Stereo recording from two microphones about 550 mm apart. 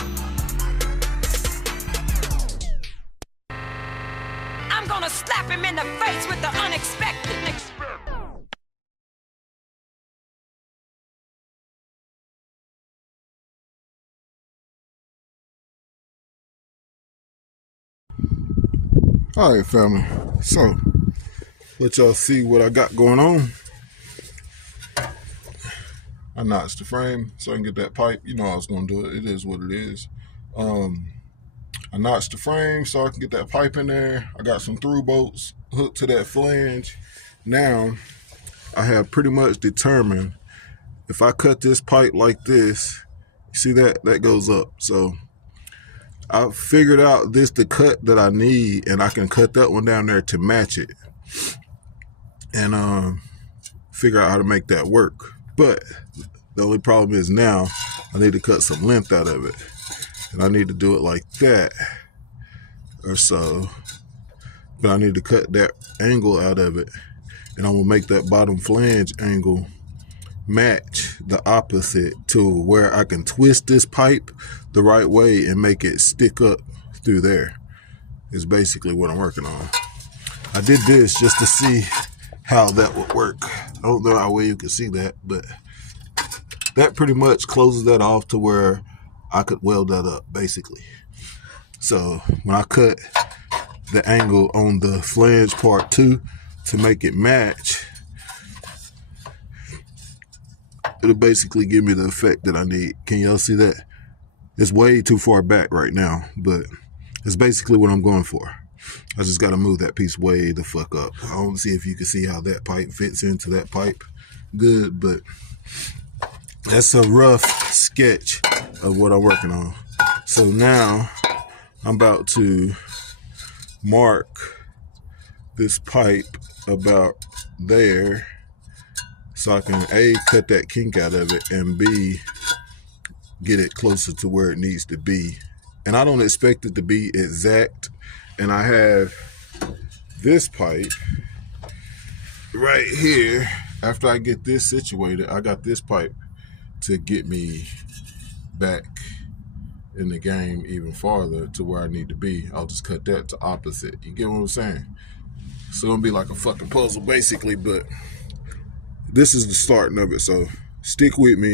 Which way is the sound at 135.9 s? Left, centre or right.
Right.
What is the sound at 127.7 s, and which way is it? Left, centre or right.
Cutlery, right.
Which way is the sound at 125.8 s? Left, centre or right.
Right.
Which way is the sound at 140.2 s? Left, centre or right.
Right.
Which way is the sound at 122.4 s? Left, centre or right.
Right.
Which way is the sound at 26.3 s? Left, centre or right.
Right.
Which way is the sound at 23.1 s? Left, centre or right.
Right.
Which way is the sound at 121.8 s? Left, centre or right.
Right.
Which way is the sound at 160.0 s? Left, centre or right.
Right.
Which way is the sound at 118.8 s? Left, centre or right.
Right.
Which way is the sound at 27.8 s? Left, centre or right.
Right.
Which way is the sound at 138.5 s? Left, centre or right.
Right.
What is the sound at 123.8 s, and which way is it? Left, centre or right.
Speech, right.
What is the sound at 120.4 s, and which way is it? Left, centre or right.
Cutlery, right.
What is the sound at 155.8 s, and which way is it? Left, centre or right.
Speech, right.